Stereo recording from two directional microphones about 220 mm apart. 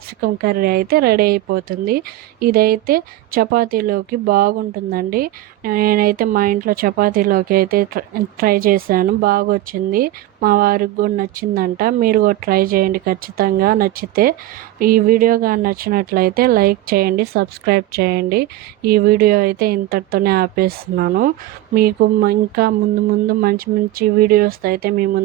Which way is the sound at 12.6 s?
40° right (ahead or behind).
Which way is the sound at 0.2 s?
45° right (ahead or behind).